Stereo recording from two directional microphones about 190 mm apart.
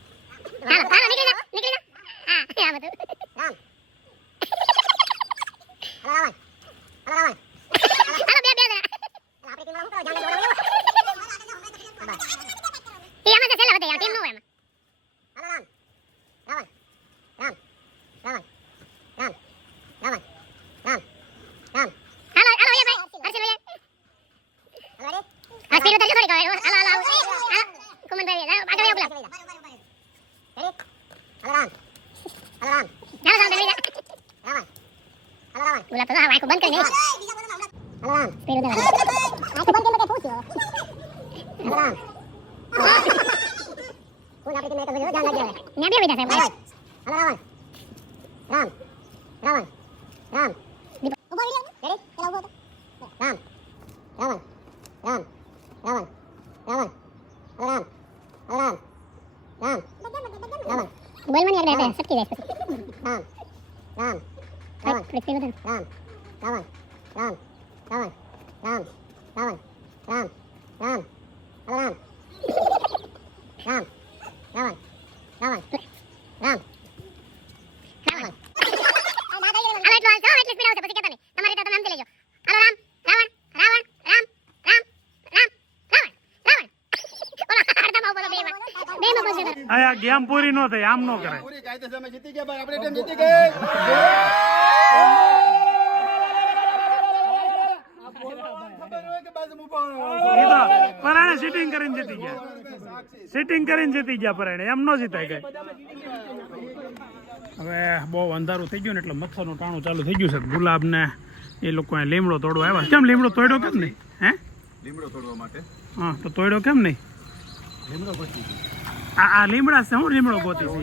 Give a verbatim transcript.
हां हां निकल जा निकल जा हां क्या मतलब राम राम राम हेलो बे बे આપણે ટીમ વાળું તો જાણે જોડો એ આમાં તો છેલ્લા વધે યાર ટીમ નો હોય એમાં હાલો રામ રામ રામ રામ રામ રામ રામ હાલો હાલો એ ભાઈ હર્ષલ ભાઈ હાલો રે આ સ્પીડ વધારે થોડી કહો હાલો હાલો કોમન ભાઈ આગળ આવો પેલા રેડી હાલો રામ હાલો રામ હાલો રામ બેલી રામ હાલો રામ બોલા તો આ આંખ બંધ કરીને હાલો રામ સ્પીડ વધારે આંખ બંધ કરીને કે પૂછ્યો હાલો રામ કોણ આપણે મેં તો જાન લાગ્યા મે બે બેઠા છે ભાઈ હાલો રામ રામ રામ રામ ઉભો રહી રેડી પેલા ઉભો રામ રામ રામ રામ રામ રામ રામ રામ રામ બોલ મને આગળ આવે સટકી જાય રામ રામ રામ પ્રેક્ટિસ બદલ રામ રામ રામ રામ રામ રામ રામ રામ રામ રામ રામ રામ રામ આયા ગેમ પૂરી નો થઈ આમ નો કરાય પૂરી કાયદેસર અમે જીતી ગયા ભાઈ આપણે ટીમ જીતી ગઈ આ બોલવા ખબર હોય કે બાજુ ઉભો પરાણે સિટિંગ કરીને જીતી ગયા સિટિંગ કરીને જીતી ગયા પરાણે એમ નો જીતાય ગઈ હવે બહુ અંધારું થઈ ગયું ને એટલે મચ્છરનું ટાણું ચાલુ થઈ ગયું છે ગુલાબ ને એ લોકો લીમડો તોડવા આવ્યા કેમ લીમડો તોડ્યો કેમ નહીં હે લીમડો તોડવા માટે હા તો તોડ્યો કેમ નહીં લીમડો ગોતી આ આ લીમડા છે હું લીમડો ગોતી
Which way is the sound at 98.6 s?
50° left (ahead or behind).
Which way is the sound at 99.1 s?
10° left (ahead or behind).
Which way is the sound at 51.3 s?
25° left (ahead or behind).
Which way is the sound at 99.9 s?
50° left (ahead or behind).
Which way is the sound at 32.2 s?
25° left (ahead or behind).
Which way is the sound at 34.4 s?
10° right (ahead or behind).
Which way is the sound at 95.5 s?
50° left (ahead or behind).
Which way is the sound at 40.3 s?
25° left (ahead or behind).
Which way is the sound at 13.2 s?
5° left (ahead or behind).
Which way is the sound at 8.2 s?
Centre (ahead or behind).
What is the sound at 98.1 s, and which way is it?
Chatter, 50° left (ahead or behind).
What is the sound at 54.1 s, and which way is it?
Speech, centre (ahead or behind).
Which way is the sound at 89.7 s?
5° left (ahead or behind).